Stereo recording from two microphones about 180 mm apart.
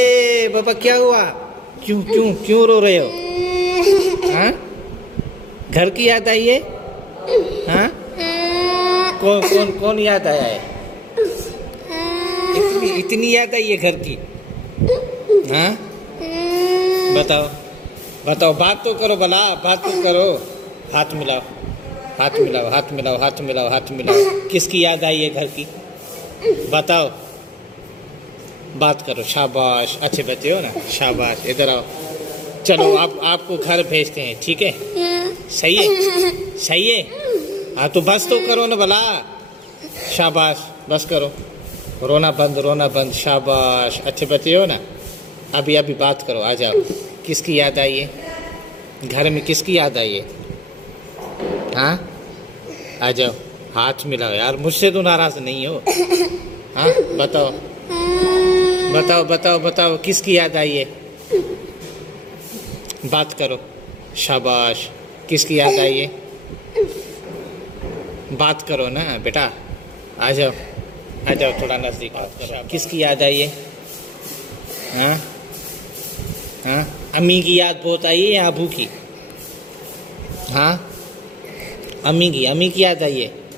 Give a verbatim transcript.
ए बाबा क्या हुआ? क्यों क्यों क्यों रो रहे हो? हाँ, घर की याद आई है? हाँ, कौन कौन कौन याद आया है? इतनी इतनी याद आई है घर की? हाँ, बताओ बताओ, बात तो करो भला, बात तो करो। हाथ मिलाओ, हाथ मिलाओ, हाथ मिलाओ, हाथ मिलाओ, हाथ मिलाओ। किसकी याद आई है घर की? बताओ, बात करो। शाबाश, अच्छे बच्चे हो ना, शाबाश। इधर आओ, चलो आप आपको घर भेजते हैं, ठीक है? सही है, सही है। हाँ तो बस तो करो ना भला। शाबाश, बस करो, रोना बंद, रोना बंद। शाबाश, अच्छे बच्चे हो ना। अभी अभी बात करो, आ जाओ। किसकी याद आई है घर में? किसकी याद आई है? हाँ, आ जाओ, हाथ मिलाओ यार। मुझसे तो नाराज नहीं हो? हाँ, बताओ बताओ बताओ बताओ, किसकी याद आई है? बात करो। शाबाश, किसकी याद आई है? बात करो ना बेटा, आ जाओ, आ जाओ, थोड़ा नजदीक बात करो। किसकी याद आई है? हाँ हाँ, अम्मी की याद बहुत आई है या अबू की? हाँ, अम्मी की, अम्मी की याद आई है।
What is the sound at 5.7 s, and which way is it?
A man's voice, 45° right (ahead or behind).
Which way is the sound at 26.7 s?
40° right (ahead or behind).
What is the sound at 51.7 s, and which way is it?
Speech, 30° right (ahead or behind).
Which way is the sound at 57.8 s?
10° right (ahead or behind).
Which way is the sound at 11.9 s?
10° right (ahead or behind).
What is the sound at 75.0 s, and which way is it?
A man's voice, 45° right (ahead or behind).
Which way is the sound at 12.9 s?
40° right (ahead or behind).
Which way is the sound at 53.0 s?
30° right (ahead or behind).